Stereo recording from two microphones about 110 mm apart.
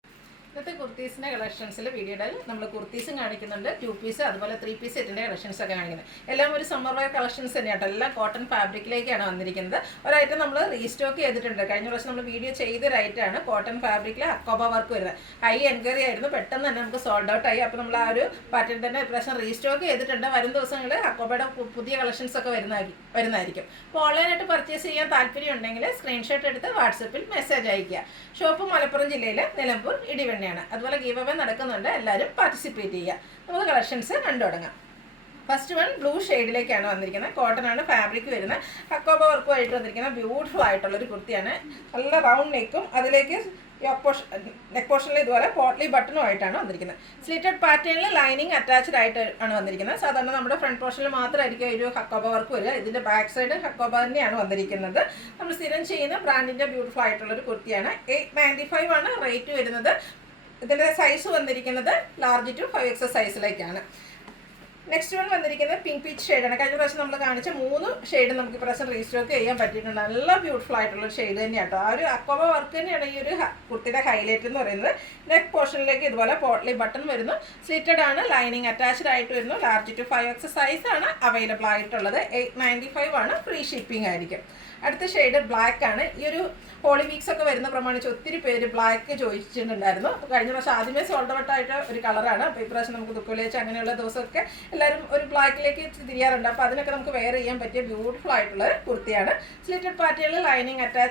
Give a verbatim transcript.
ഇന്നത്തെ കുർത്തീസിൻ്റെ കളക്ഷൻസിൽ വീഡിയോയിൽ നമ്മൾ കുർത്തീസും കാണിക്കുന്നുണ്ട്, ടു പീസ് അതുപോലെ ത്രീ പീസ് സെറ്റിൻ്റെ കളക്ഷൻസൊക്കെ കാണിക്കുന്നത്. എല്ലാം ഒരു സമ്മർ വെയർ കളക്ഷൻസ് തന്നെയാട്ടോ. എല്ലാം കോട്ടൺ ഫാബ്രിക്കിലേക്കാണ് വന്നിരിക്കുന്നത്. ഒരൈറ്റം നമ്മൾ റീസ്റ്റോക്ക് ചെയ്തിട്ടുണ്ട്. കഴിഞ്ഞ പ്രാവശ്യം നമ്മൾ വീഡിയോ ചെയ്തൊരൈറ്റമാണ് കോട്ടൺ ഫാബ്രിക്കിൽ അക്കോബ വർക്ക് വരുന്നത്. ഹൈ എൻക്വയറി ആയിരുന്നു, പെട്ടെന്ന് തന്നെ നമുക്ക് സോൾഡ് ഔട്ട് ആയി. അപ്പോൾ നമ്മൾ ആ ഒരു പാറ്റേൺ തന്നെ ഇപ്രാവശ്യം റീസ്റ്റോക്ക് ചെയ്തിട്ടുണ്ട്. വരും ദിവസങ്ങളിൽ അക്കോബയുടെ പുതിയ കളക്ഷൻസ് ഒക്കെ വരുന്നതായിരിക്കും വരുന്നതായിരിക്കും അപ്പോൾ ഓൺലൈനായിട്ട് പർച്ചേസ് ചെയ്യാൻ താല്പര്യം ഉണ്ടെങ്കിൽ സ്ക്രീൻഷോട്ട് എടുത്ത് വാട്സപ്പിൽ മെസ്സേജ് അയയ്ക്കുക. ഷോപ്പ് മലപ്പുറം ജില്ലയിലെ നിലമ്പൂർ ഇടിവെണ്ണയാണ്. അതുപോലെ ഗീവ് അവേ നടക്കുന്നുണ്ട്, എല്ലാവരും പാർട്ടിസിപ്പേറ്റ് ചെയ്യുക. നമുക്ക് കളക്ഷൻസ് കണ്ടു തുടങ്ങാം. ഫസ്റ്റ് വൺ ബ്ലൂ ഷെയ്ഡിലേക്കാണ് വന്നിരിക്കുന്നത്. കോട്ടൺ ആണ് ഫാബ്രിക് വരുന്നത്. അക്കോബ വർക്കുമായിട്ട് വന്നിരിക്കുന്ന ബ്യൂട്ടിഫുൾ ആയിട്ടുള്ളൊരു കുർത്തിയാണ്. നല്ല റൗണ്ട് നെക്കും അതിലേക്ക് നെക്ക് പോർഷനിൽ ഇതുപോലെ പോട്ട്ലി ബട്ടണുമായിട്ടാണ് വന്നിരിക്കുന്നത്. സ്ലിറ്റഡ് പാറ്റേണിൽ ലൈനിങ് അറ്റാച്ച്ഡ് ആയിട്ട് ആണ് വന്നിരിക്കുന്നത്. സാധാരണ നമ്മുടെ ഫ്രണ്ട് പോർഷനിൽ മാത്രമായിരിക്കും ഒരു ഹക്കോബ വർക്ക് വരിക. ഇതിൻ്റെ ബാക്ക് സൈഡ് ഹക്കോബ തന്നെയാണ് വന്നിരിക്കുന്നത്. നമ്മൾ സ്ഥിരം ചെയ്യുന്ന ബ്രാൻഡിൻ്റെ ബ്യൂട്ടിഫുൾ ആയിട്ടുള്ളൊരു കുർത്തിയാണ്. എയ്റ്റ് നയൻറ്റി ഫൈവ് ആണ് റേറ്റ് വരുന്നത്. ഇതിൻ്റെ സൈസ് വന്നിരിക്കുന്നത് large to five X സൈസിലേക്കാണ്. Next one വന്നിരിക്കുന്നത് പിങ്ക് പീച്ച് ഷെയ്ഡാണ്. കഴിഞ്ഞ പ്രാവശ്യം നമ്മൾ കാണിച്ച മൂന്ന് ഷെയ്ഡ് നമുക്ക് ഇപ്രാവശ്യം റീസ്റ്റോക്ക് ചെയ്യാൻ പറ്റിയിട്ടുണ്ട്. നല്ല ബ്യൂട്ടിഫുൾ ആയിട്ടുള്ള ഷെയ്ഡ് തന്നെയാട്ടോ. ആ ഒരു അക്കോബ വർക്ക് തന്നെയാണ് ഈ ഒരു കുർത്തിയുടെ ഹൈലൈറ്റ് എന്ന് പറയുന്നത്. നെക്ക് പോർഷനിലേക്ക് ഇതുപോലെ പോട്ട്ലി ബട്ടൺ വരുന്നു. സ്ലിറ്റഡ് ആണ്, ലൈനിങ് അറ്റാച്ച്ഡ് ആയിട്ട് വരുന്നു. ലാർജ് ടു ഫൈവ് എക്സ് സൈസാണ് അവൈലബിൾ ആയിട്ടുള്ളത്. എയ്റ്റ് നയൻറ്റി ഫൈവ് ആണ്, ഫ്രീ ഷിപ്പിംഗ് ആയിരിക്കും. അടുത്ത ഷെയ്ഡ് ബ്ലാക്ക് ആണ്. ഈ ഒരു ഹോളി വീക്സ് ഒക്കെ വരുന്ന പ്രമാണിച്ച് ഒത്തിരി പേര് ബ്ലാക്ക് ചോദിച്ചിട്ടുണ്ടായിരുന്നു. കഴിഞ്ഞ പ്രാവശ്യം ആദ്യമേ സോൾഡ് ഔട്ട് ആയിട്ട് ഒരു കളറാണ്. അപ്പോൾ ഇപ്രാവശ്യം നമുക്ക് ദുഃഖവിളിച്ച് അങ്ങനെയുള്ള ദിവസമൊക്കെ എല്ലാവരും ഒരു ബ്ലാക്കിലേക്ക് തിരിയാറുണ്ട്. അപ്പോൾ അതിനൊക്കെ നമുക്ക് വെയർ ചെയ്യാൻ പറ്റിയ ബ്യൂട്ടിഫുൾ ആയിട്ടുള്ള കുർത്തിയാണ്. സ്ലിറ്റഡ് പാറ്റേണിൽ ലൈനിങ് അറ്റാച്ച്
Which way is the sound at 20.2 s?
45° left (ahead or behind).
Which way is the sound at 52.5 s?
40° left (ahead or behind).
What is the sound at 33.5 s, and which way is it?
A woman's voice, 45° left (ahead or behind).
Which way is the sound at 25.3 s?
45° left (ahead or behind).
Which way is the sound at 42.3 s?
40° left (ahead or behind).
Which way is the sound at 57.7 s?
35° left (ahead or behind).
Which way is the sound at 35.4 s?
40° left (ahead or behind).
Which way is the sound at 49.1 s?
50° left (ahead or behind).